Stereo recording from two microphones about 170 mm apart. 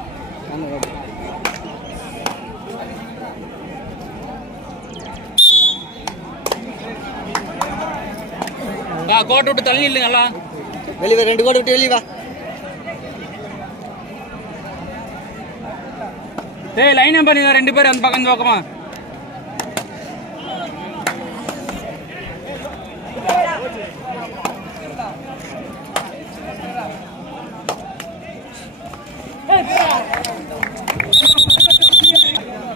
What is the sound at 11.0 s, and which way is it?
A man's voice, 40° left (ahead or behind).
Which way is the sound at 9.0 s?
70° left (ahead or behind).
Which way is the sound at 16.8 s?
80° left.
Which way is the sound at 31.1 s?
80° left.